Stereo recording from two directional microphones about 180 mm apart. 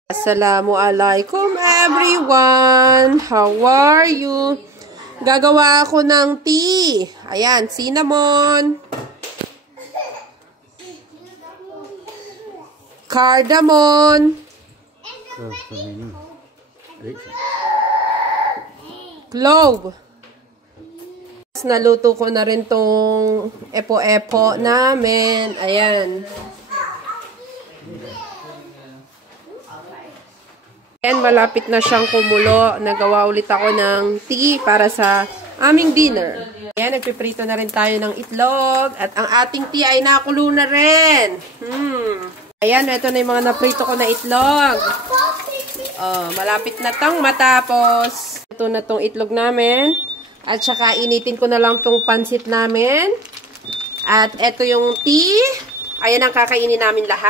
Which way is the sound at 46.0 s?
Centre (ahead or behind).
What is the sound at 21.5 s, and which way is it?
Speech, 20° right (ahead or behind).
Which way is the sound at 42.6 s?
10° right (ahead or behind).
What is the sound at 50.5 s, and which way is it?
Speech, 20° right (ahead or behind).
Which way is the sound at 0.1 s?
15° right (ahead or behind).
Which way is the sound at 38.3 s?
15° right (ahead or behind).